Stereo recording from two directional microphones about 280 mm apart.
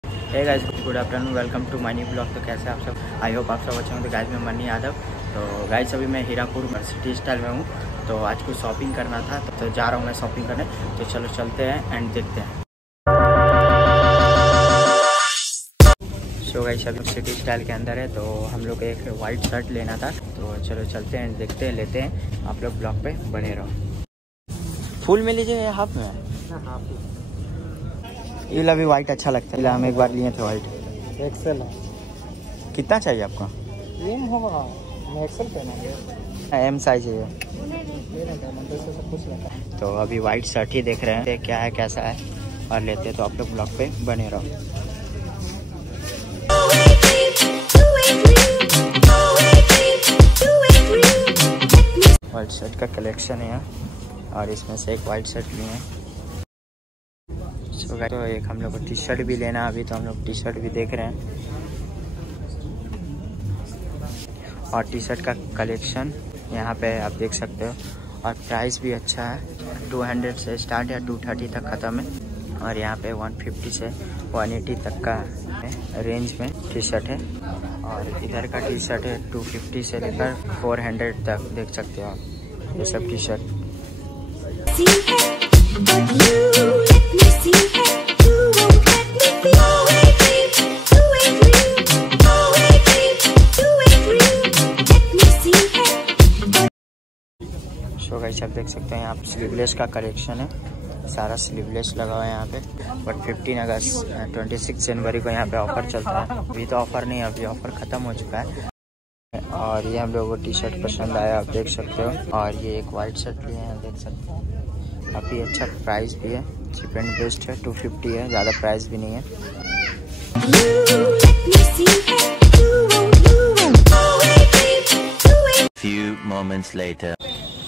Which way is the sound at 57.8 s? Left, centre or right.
Centre.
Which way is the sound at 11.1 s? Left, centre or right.
Centre.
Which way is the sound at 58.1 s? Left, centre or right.
Centre.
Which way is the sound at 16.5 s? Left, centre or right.
Centre.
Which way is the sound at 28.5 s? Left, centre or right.
Centre.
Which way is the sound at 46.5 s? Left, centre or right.
Centre.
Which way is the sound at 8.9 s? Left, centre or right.
Centre.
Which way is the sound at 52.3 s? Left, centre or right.
Centre.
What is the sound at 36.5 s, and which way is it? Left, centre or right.
Speech, centre.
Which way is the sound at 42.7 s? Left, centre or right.
Centre.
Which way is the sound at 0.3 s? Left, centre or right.
Centre.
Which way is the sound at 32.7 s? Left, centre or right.
Centre.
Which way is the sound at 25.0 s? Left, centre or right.
Centre.